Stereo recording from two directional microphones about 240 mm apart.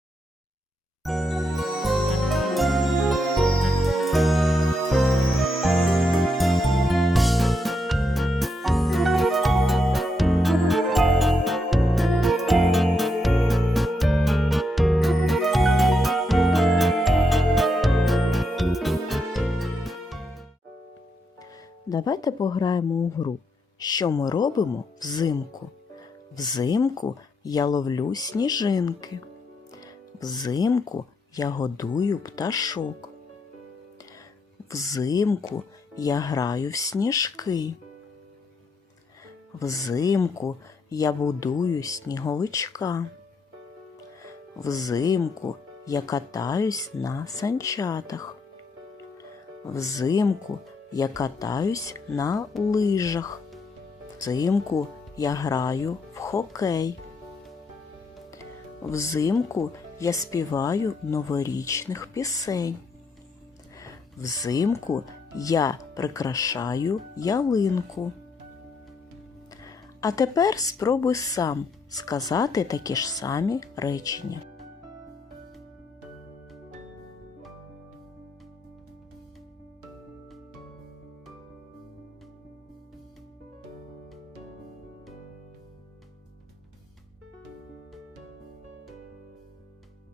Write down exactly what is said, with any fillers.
Давайте пограємо у гру. Що ми робимо взимку? Взимку я ловлю сніжинки. Взимку я годую пташок. Взимку я граю в сніжки. Взимку я будую сніговичка. Взимку я катаюсь на санчатах. Взимку я катаюсь на лижах. Взимку я граю в хокей. Взимку я співаю новорічних пісень. Взимку я прикрашаю ялинку. А тепер спробуй сам сказати такі ж самі речення.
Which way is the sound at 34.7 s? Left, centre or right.
Centre.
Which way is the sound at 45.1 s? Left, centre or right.
Centre.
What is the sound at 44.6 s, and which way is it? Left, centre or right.
Speech, centre.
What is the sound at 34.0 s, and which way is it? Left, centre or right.
Music, centre.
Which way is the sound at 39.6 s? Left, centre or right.
Centre.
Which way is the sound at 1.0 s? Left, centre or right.
Centre.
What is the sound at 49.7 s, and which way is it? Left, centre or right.
Speech, centre.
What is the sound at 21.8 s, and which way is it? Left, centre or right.
Music, centre.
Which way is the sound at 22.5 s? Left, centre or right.
Centre.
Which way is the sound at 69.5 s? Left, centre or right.
Centre.